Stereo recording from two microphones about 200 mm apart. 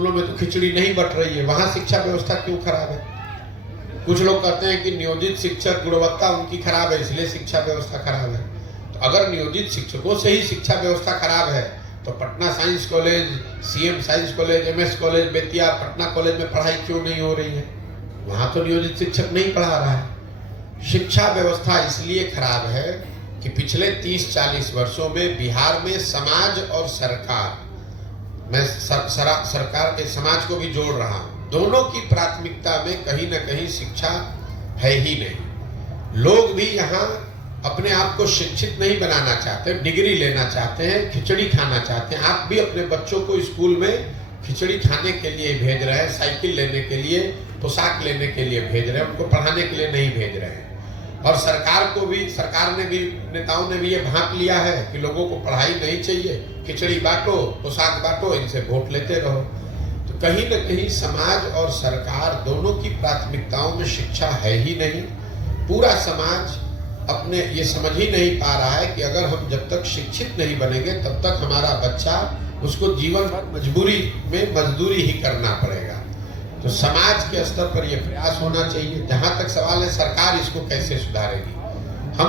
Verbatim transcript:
में तो खिचड़ी नहीं बट रही है, वहां शिक्षा व्यवस्था क्यों खराब है? कुछ लोग कहते हैं कि नियोजित शिक्षक गुणवत्ता उनकी खराब है इसलिए शिक्षा व्यवस्था खराब है। तो अगर नियोजित शिक्षकों से ही शिक्षा व्यवस्था खराब है तो Patna science college, CM science college, MS college, Bettiah, Patna college में पढ़ाई क्यों नहीं हो रही है? वहां तो नियोजित शिक्षक नहीं पढ़ा रहा है। शिक्षा व्यवस्था इसलिए खराब है कि पिछले तीस चालीस वर्षों में बिहार में समाज और सरकार, मैं सर, सर, सरकार के समाज को भी जोड़ रहा हूं, दोनों की प्राथमिकता में कहीं ना कहीं शिक्षा है ही नहीं। लोग भी यहाँ अपने आप को शिक्षित नहीं बनाना चाहते, डिग्री लेना चाहते हैं, खिचड़ी खाना चाहते हैं। आप भी अपने बच्चों को स्कूल में खिचड़ी खाने के लिए भेज रहे हैं, साइकिल लेने के लिए, पोशाक लेने के लिए भेज रहे हैं, उनको पढ़ाने के लिए नहीं भेज रहे हैं। और सरकार को भी, सरकार ने भी, नेताओं ने भी ये भांप लिया है कि लोगों को पढ़ाई नहीं चाहिए, खिचड़ी बांटो, पोशाक बांटो, इनसे वोट लेते रहो। तो कहीं न कहीं समाज और सरकार दोनों की प्राथमिकताओं में शिक्षा है ही नहीं। पूरा समाज अपने ये समझ ही नहीं पा रहा है कि अगर हम जब तक शिक्षित नहीं बनेंगे तब तक हमारा बच्चा, उसको जीवन भर मजबूरी में मजदूरी ही करना पड़ेगा। तो समाज के स्तर पर यह प्रयास होना चाहिए। जहां तक सवाल है सरकार इसको कैसे सुधारेगी,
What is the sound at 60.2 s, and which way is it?
A man's voice, 40° right (ahead or behind).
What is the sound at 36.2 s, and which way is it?
A man's voice, 40° right (ahead or behind).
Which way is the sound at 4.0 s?
40° right (ahead or behind).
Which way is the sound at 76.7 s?
40° right (ahead or behind).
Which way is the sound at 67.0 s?
40° right (ahead or behind).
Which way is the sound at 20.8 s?
35° right (ahead or behind).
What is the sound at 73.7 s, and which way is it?
A man's voice, 40° right (ahead or behind).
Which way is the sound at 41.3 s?
40° right (ahead or behind).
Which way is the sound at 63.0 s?
40° right (ahead or behind).